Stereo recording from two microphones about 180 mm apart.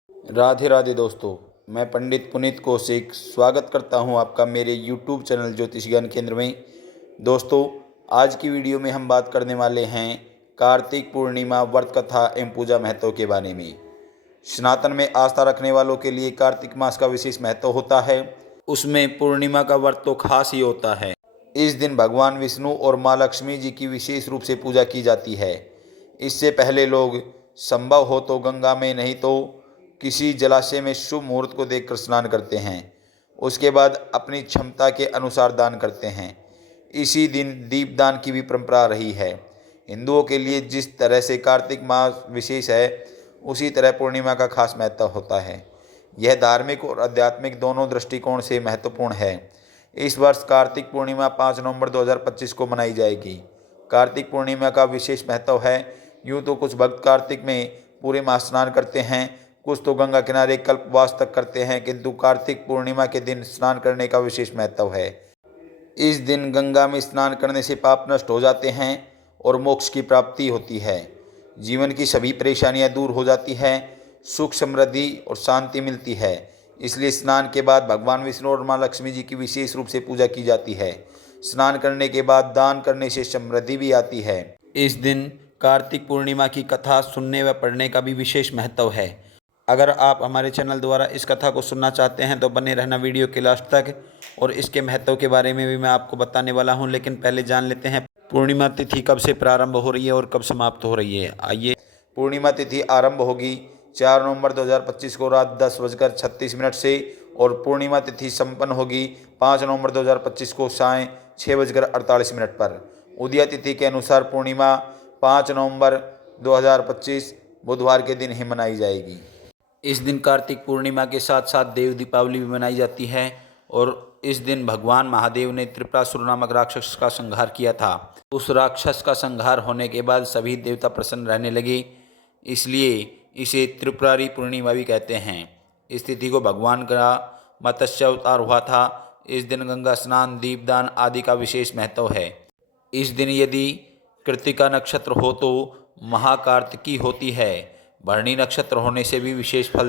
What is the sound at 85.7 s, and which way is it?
A man's voice, 40° left (ahead or behind).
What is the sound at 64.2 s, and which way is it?
A man's voice, 15° left (ahead or behind).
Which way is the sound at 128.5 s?
35° left (ahead or behind).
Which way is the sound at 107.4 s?
15° left (ahead or behind).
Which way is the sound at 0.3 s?
25° left (ahead or behind).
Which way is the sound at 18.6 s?
30° left (ahead or behind).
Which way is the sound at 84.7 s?
35° left (ahead or behind).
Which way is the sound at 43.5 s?
15° left (ahead or behind).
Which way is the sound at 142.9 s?
35° left (ahead or behind).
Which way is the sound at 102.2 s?
15° left (ahead or behind).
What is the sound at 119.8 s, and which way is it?
A man's voice, 30° left (ahead or behind).